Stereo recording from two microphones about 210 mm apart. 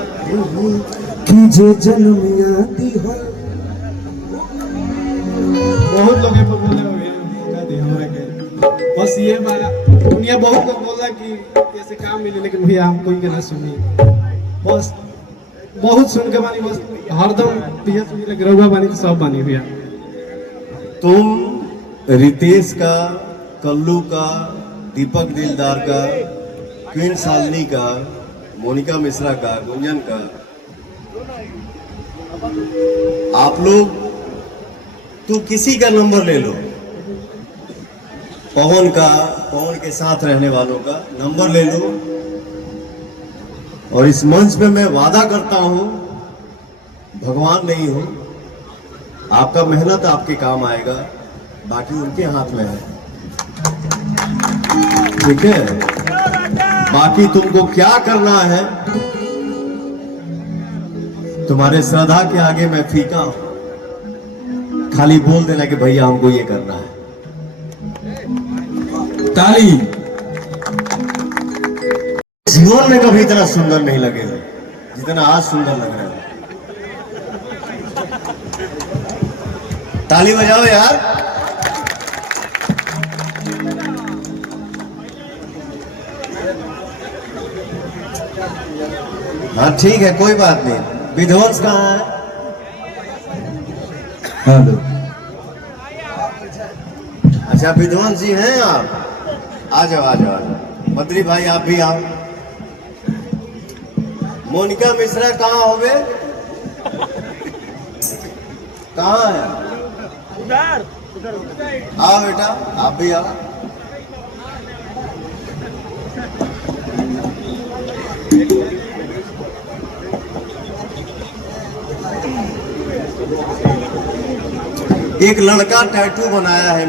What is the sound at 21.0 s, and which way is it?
A man's voice, 55° left (ahead or behind).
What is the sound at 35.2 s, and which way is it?
A man's voice, 55° left (ahead or behind).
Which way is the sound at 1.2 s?
50° left (ahead or behind).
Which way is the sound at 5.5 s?
50° left (ahead or behind).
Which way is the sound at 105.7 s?
50° left (ahead or behind).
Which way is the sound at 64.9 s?
50° left (ahead or behind).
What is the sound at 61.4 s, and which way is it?
A man's voice, 50° left (ahead or behind).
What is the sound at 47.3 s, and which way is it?
A man's voice, 50° left (ahead or behind).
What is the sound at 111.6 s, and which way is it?
A man's voice, 50° left (ahead or behind).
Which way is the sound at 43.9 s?
50° left (ahead or behind).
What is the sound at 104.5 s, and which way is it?
A man's voice, 40° left (ahead or behind).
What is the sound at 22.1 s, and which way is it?
A man's voice, 55° left (ahead or behind).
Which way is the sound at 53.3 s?
50° left (ahead or behind).